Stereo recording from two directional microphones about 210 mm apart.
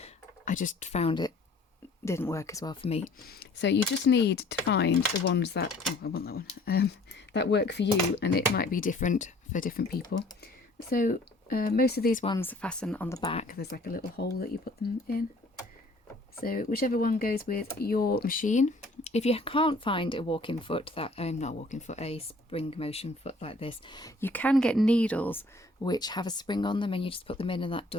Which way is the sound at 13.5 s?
45° left (ahead or behind).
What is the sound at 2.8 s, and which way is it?
Speech, 30° left (ahead or behind).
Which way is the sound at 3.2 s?
50° left (ahead or behind).